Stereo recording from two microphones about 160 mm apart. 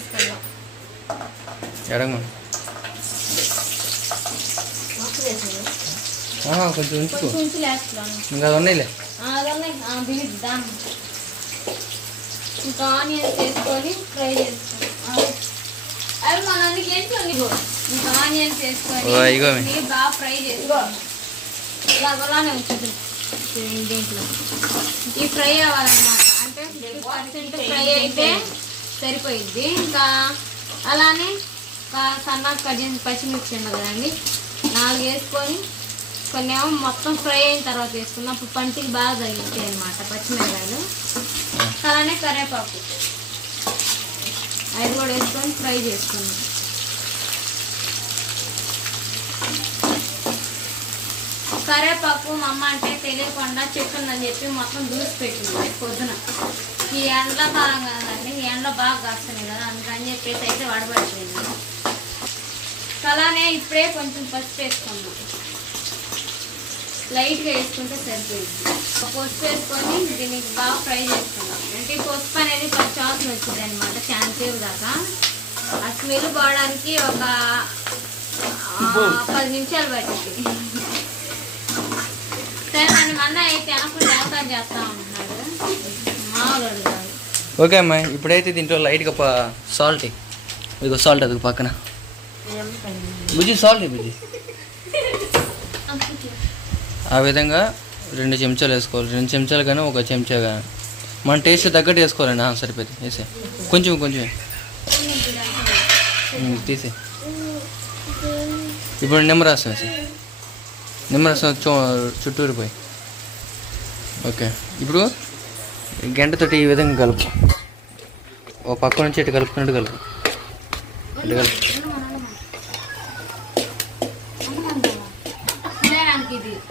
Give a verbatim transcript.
ఎడంగా కొంచెం ఉంచుకో, ఇంకా అది ఉన్నాయిలే. ఇంకా ఆనియన్స్ వేసుకొని ఫ్రై చేసుకోవాలి. అవి మన అన్ని గేట్లోని ఇంకా ఆనియన్స్ వేసుకొని బాగా ఫ్రై చేసుకోవాలి. అలాగలానే ఉంటుంది దీంట్లో. ఈ ఫ్రై అవ్వాలన్నమాట. అంటే ఫిఫ్టీ పర్సెంట్ ఫ్రై అయితే సరిపోయిద్ది. ఇంకా అలానే సన్నగా కట్ చేసిన పచ్చిమిర్చి ఉంది కదండి, నాలుగు వేసుకొని కొన్ని ఏమో మొత్తం ఫ్రై అయిన తర్వాత వేసుకుందాం. అప్పుడు పంటికి బాగా తగ్గుతాయి అన్నమాట పచ్చిమిరకాయలు. అలానే కరివేపాకు అది కూడా వేసుకొని ఫ్రై చేసుకుందాం. కరివేపాకు మా అమ్మ అంటే తెలియకుండా చెట్టు ఉందని చెప్పి మొత్తం దూసి పెట్టింది పొద్దున. ఈ ఎండాకాలం కదండి, ఈ ఎండ బాగా కాస్తున్నాయి కదా, అందుకని చెప్పేసి అయితే వడబడిపోయింది. అలానే ఇప్పుడే కొంచెం పసుపు వేసుకుందాం, లైట్గా వేసుకుంటే సరిపోయింది. పసుపు వేసుకొని దీనికి బాగా ఫ్రై చేసుకుందాం. అంటే పసుపు అనేది పచ్చి వాసన వచ్చింది అనమాట చాంసేపు దాకా. ఆ స్మెల్ పోవడానికి ఒక పది నిమిషాలు పట్టింది. సరే నన్ను అన్న అయితే అనుకుంటే ఏమన్నా చేస్తా ఉంటున్నాడు, మామూలు కాదు. ఓకే అమ్మాయి, ఇప్పుడైతే దీంట్లో లైట్గా సాల్ట్ ఇదిగో సాల్ట్ అది పక్కన బుజ్జి సాల్ట్ బుజ్జి ఆ విధంగా రెండు చెంచాలు వేసుకోవాలి. రెండు చెంచాలు కానీ ఒక చెంచా కానీ మన టేస్ట్ తగ్గట్టు వేసుకోవాలండి. సరిపోతుంది, వేసే కొంచెం కొంచెం తీసే. ఇప్పుడు నిమ్మరసం వేసి నిమ్మరసం చూ చుట్టూరు పోయి. ఓకే, ఇప్పుడు గంటతోటి ఈ విధంగా కలుపు. ఓ పక్క నుంచి ఇటు కలుపుకున్నట్టు కలుపు, ఇటు కలుపు.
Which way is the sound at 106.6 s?
45° left (ahead or behind).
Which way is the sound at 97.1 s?
30° left (ahead or behind).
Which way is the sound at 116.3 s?
5° right (ahead or behind).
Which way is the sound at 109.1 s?
35° left (ahead or behind).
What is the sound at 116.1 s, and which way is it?
Speech, 10° left (ahead or behind).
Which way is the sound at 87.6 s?
10° left (ahead or behind).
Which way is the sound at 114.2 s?
30° left (ahead or behind).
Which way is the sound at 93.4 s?
40° left (ahead or behind).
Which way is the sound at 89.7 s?
25° left (ahead or behind).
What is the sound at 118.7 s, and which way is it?
Speech, 5° right (ahead or behind).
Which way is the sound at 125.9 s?
65° left (ahead or behind).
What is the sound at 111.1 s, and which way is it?
Speech, 30° left (ahead or behind).